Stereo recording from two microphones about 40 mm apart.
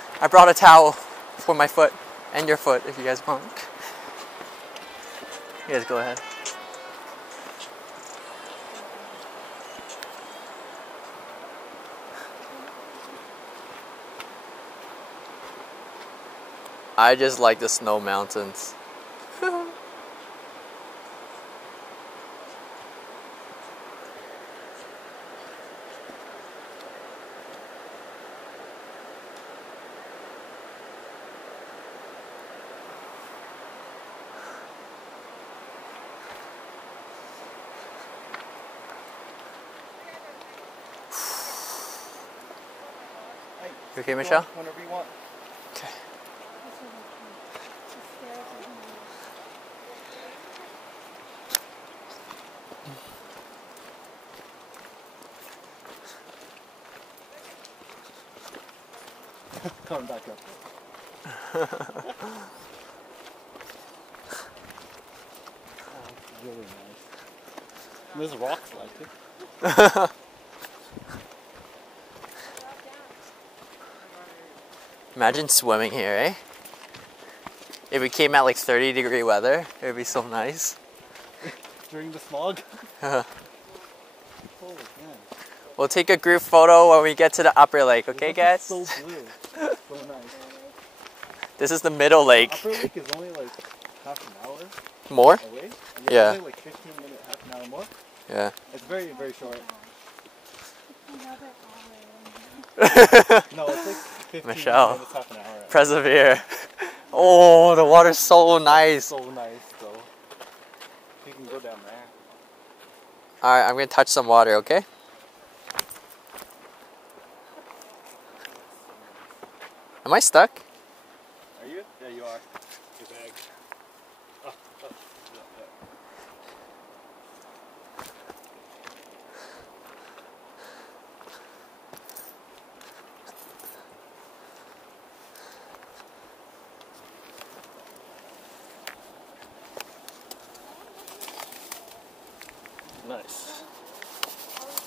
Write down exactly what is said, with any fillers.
I brought a towel for my foot and your foot if you guys want. You guys go ahead. I just like the snow mountains. You okay, Michelle? Whenever you want. Okay. Come back up. Oh, really nice. There's rocks like it. Imagine swimming here, eh? If it came out like thirty degree weather, it would be so nice. During the smog? Holy man. We'll take a group photo when we get to the upper lake, okay guys? So blue. So nice. This is the middle lake. The upper lake is only like half an hour more away. Yeah, yeah. Only like fifteen minutes, half an hour more. Yeah. It's very, very short. No, it's like fifteen Michelle, minutes, half an hour. Persevere. Oh, the water's so nice. So nice, though. You can go down there. Alright, I'm gonna touch some water, okay? Am I stuck? Are you? Yeah, you are. Your bag. Oh, oh, yeah, yeah. Nice.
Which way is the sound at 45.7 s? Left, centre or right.
Centre.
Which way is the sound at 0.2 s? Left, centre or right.
Centre.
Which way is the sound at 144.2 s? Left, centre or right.
Centre.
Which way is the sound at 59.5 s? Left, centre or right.
Centre.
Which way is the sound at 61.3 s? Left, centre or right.
Left.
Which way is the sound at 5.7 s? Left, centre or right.
Centre.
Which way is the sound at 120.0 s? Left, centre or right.
Centre.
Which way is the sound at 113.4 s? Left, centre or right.
Centre.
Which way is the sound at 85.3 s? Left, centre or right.
Centre.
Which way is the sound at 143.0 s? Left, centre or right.
Centre.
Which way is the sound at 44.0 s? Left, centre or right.
Centre.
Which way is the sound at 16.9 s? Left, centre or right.
Centre.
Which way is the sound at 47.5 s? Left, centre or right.
Centre.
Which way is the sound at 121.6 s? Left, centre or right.
Centre.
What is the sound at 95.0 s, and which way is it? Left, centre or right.
Speech, centre.